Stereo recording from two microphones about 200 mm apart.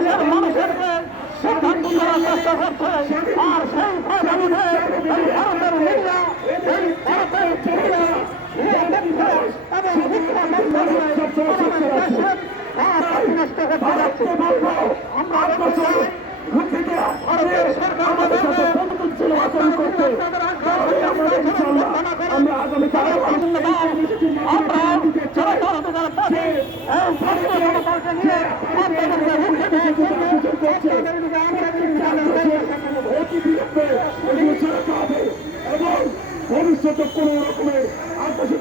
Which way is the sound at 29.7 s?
55° left (ahead or behind).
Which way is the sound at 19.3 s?
30° left (ahead or behind).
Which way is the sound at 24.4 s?
25° left (ahead or behind).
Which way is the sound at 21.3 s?
35° left (ahead or behind).